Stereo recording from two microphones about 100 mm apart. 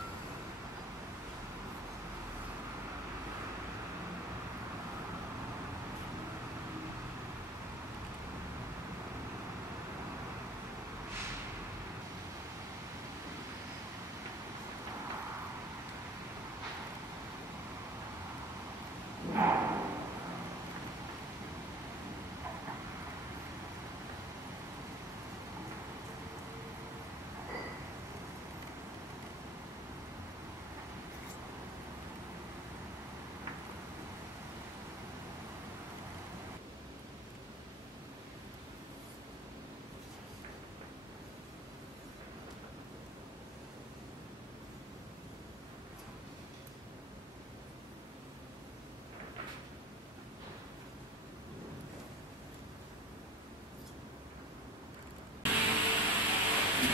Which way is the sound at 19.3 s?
25° right (ahead or behind).